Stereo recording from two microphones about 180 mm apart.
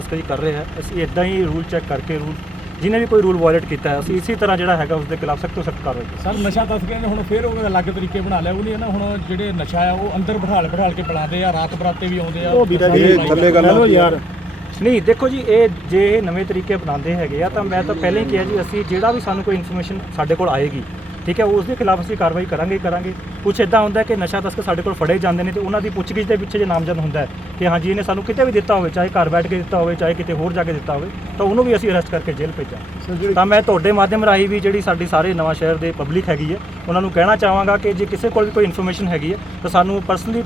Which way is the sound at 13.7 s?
30° left (ahead or behind).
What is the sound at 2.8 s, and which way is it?
Speech, 5° right (ahead or behind).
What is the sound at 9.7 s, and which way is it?
Speech, 50° left (ahead or behind).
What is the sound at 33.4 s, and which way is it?
Speech, 10° right (ahead or behind).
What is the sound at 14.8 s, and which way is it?
Speech, 5° right (ahead or behind).